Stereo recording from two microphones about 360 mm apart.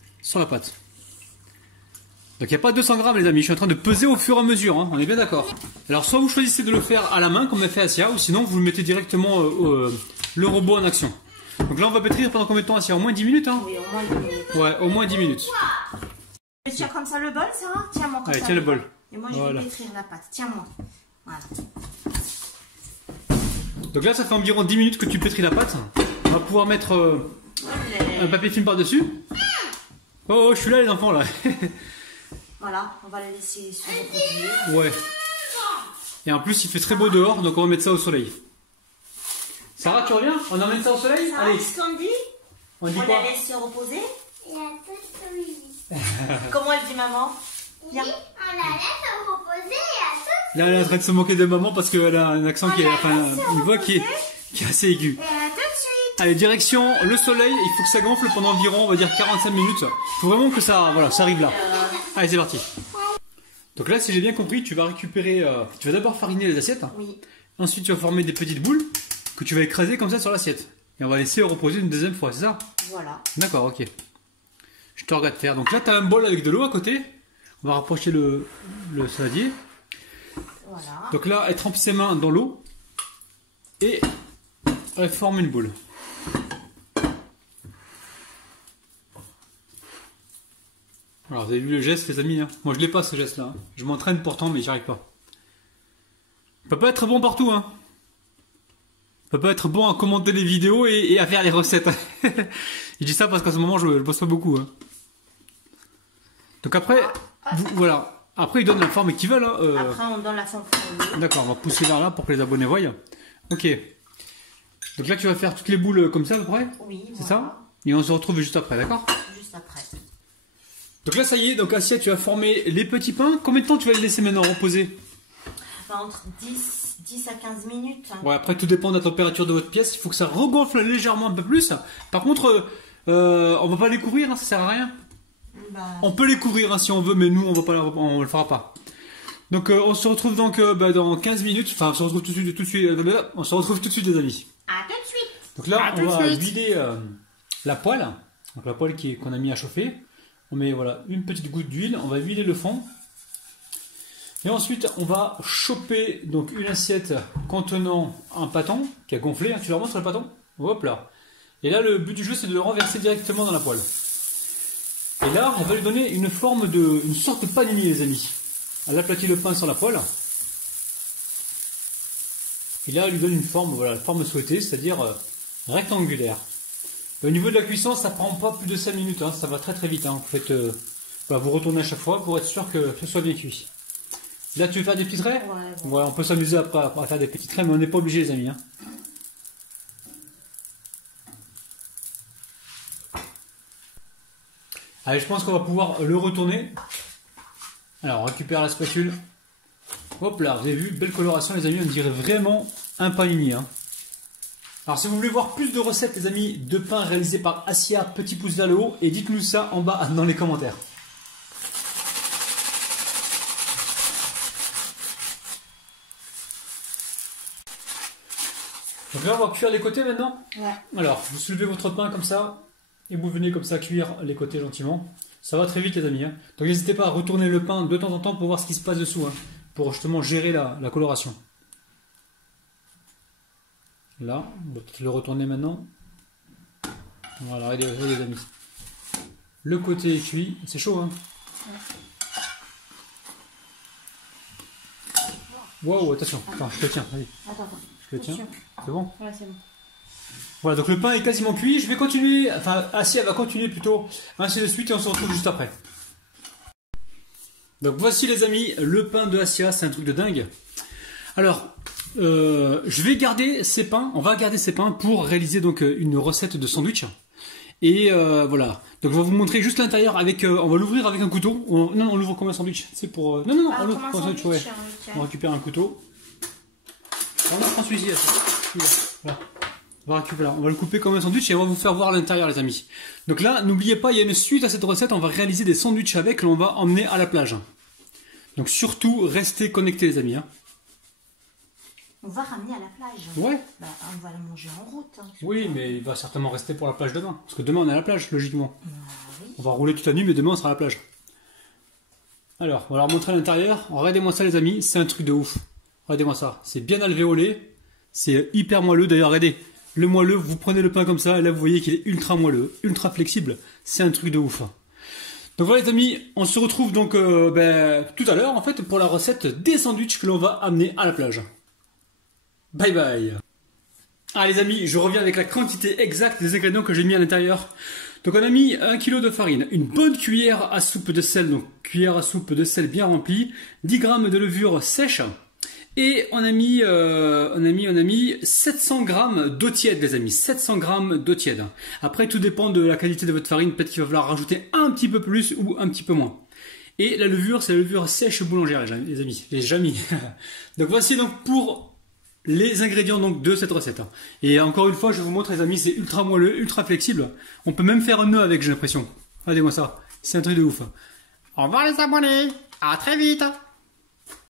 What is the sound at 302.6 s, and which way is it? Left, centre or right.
Cutlery, left.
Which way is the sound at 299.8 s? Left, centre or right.
Centre.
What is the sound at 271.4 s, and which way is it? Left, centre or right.
Speech, left.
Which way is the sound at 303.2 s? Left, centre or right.
Centre.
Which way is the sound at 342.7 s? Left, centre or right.
Left.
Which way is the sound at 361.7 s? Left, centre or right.
Left.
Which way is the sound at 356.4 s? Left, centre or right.
Left.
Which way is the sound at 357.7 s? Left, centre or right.
Left.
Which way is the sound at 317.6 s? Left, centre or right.
Centre.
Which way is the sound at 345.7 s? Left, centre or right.
Left.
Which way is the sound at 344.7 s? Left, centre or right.
Centre.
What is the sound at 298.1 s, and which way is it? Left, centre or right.
Speech, centre.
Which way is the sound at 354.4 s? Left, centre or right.
Left.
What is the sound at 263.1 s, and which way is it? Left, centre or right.
Speech, left.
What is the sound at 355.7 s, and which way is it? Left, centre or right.
Speech, centre.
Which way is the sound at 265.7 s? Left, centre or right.
Centre.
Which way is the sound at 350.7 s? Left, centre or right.
Centre.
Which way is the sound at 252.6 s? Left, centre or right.
Centre.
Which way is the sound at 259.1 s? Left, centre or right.
Left.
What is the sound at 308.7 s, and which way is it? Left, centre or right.
Speech, centre.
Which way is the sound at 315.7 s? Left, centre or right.
Centre.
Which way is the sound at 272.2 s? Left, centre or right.
Centre.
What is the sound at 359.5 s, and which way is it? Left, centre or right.
Speech, left.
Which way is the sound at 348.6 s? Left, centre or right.
Left.